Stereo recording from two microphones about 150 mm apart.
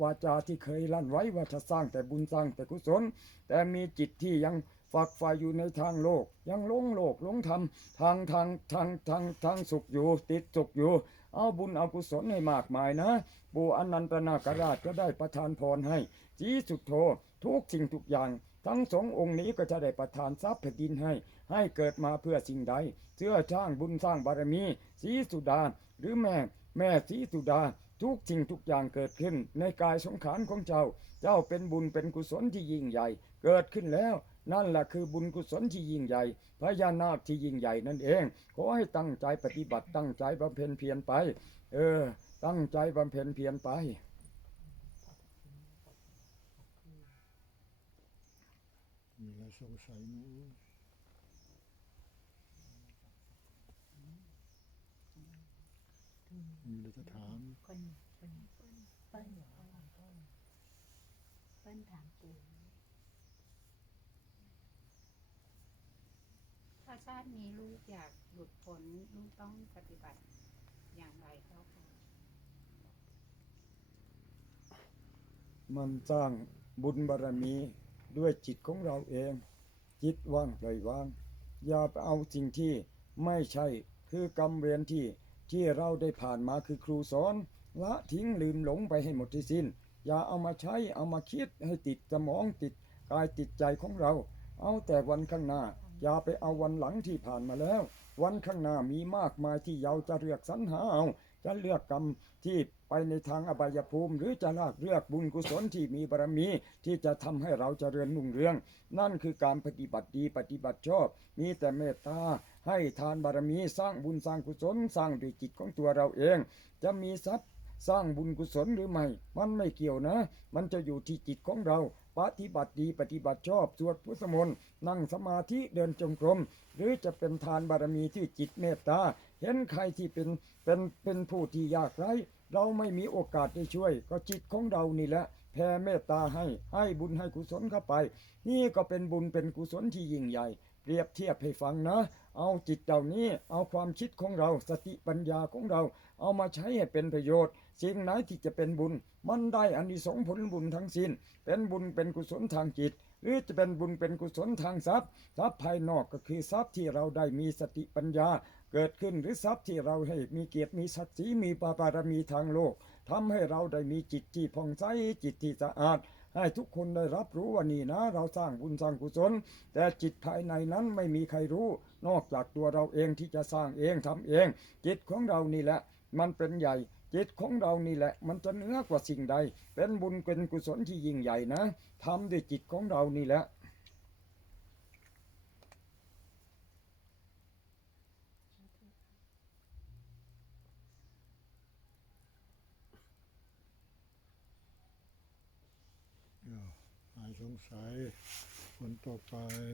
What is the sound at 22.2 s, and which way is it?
Speech, 25° left (ahead or behind).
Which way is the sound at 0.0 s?
25° left (ahead or behind).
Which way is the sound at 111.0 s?
25° left (ahead or behind).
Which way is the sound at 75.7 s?
25° left (ahead or behind).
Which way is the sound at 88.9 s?
25° left (ahead or behind).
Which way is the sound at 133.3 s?
25° left (ahead or behind).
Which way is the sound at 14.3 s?
10° left (ahead or behind).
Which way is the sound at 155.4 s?
25° left (ahead or behind).